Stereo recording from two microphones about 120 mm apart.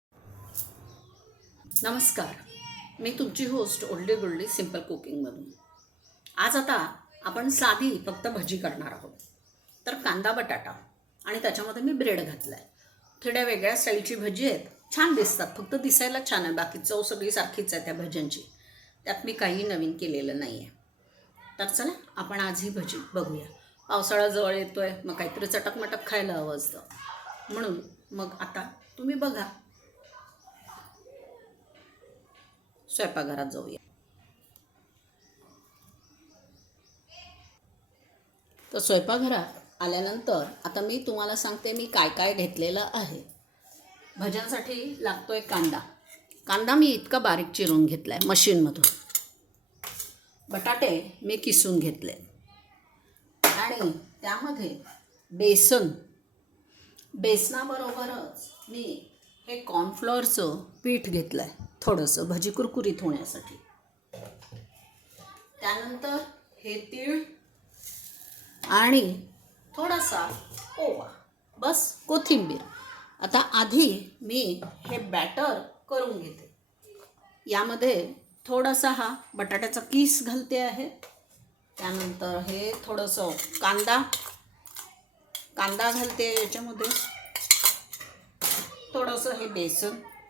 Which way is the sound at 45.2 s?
10° right (ahead or behind).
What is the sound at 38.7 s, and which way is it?
A woman's voice, 40° left (ahead or behind).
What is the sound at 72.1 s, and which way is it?
A woman's voice, 30° left (ahead or behind).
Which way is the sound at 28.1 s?
10° right (ahead or behind).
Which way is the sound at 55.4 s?
5° right (ahead or behind).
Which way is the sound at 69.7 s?
Centre (ahead or behind).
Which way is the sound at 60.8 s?
20° left (ahead or behind).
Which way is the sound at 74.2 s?
Centre (ahead or behind).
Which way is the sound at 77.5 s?
5° right (ahead or behind).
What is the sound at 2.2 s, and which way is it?
A woman's voice, 5° right (ahead or behind).